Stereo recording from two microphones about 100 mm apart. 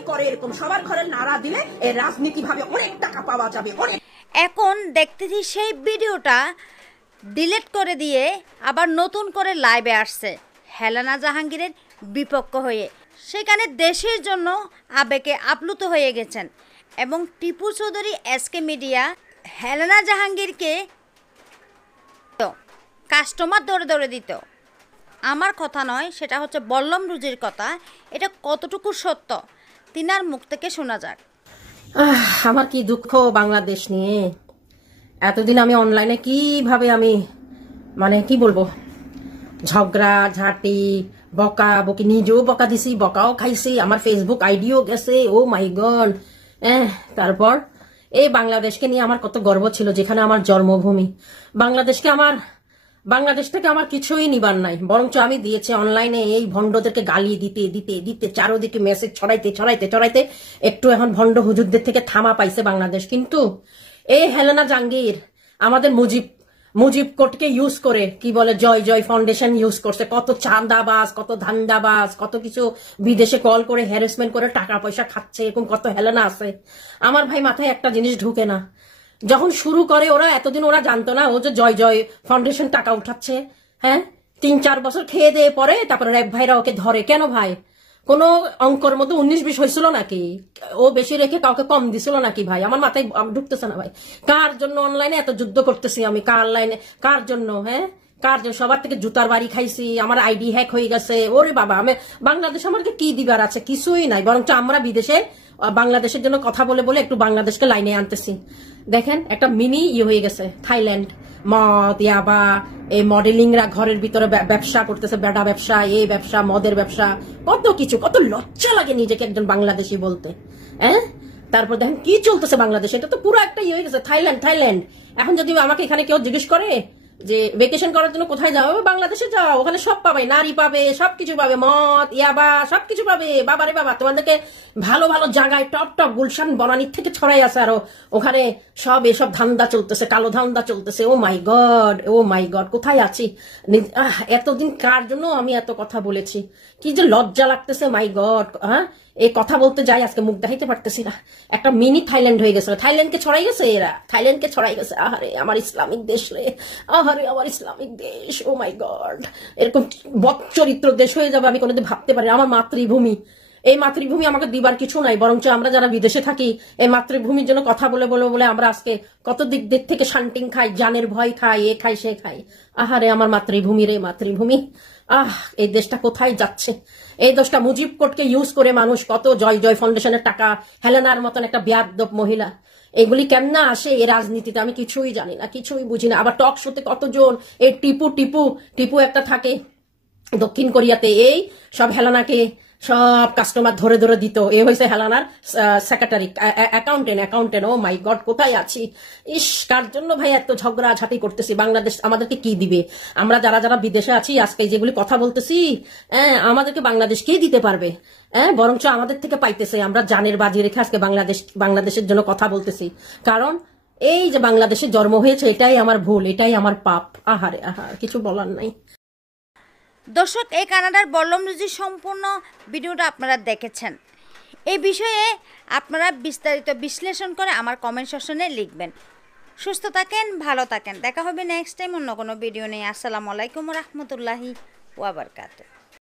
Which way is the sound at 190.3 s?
70° right (ahead or behind).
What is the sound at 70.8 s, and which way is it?
Speech, 50° right (ahead or behind).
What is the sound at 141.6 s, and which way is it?
A woman's voice, 60° right (ahead or behind).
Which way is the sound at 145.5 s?
55° right (ahead or behind).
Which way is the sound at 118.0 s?
60° right (ahead or behind).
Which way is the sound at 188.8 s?
65° right (ahead or behind).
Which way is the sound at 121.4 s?
60° right (ahead or behind).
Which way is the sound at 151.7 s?
65° right (ahead or behind).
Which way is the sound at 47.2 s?
55° right (ahead or behind).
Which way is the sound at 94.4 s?
60° right (ahead or behind).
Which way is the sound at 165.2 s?
55° right (ahead or behind).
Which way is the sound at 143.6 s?
50° right (ahead or behind).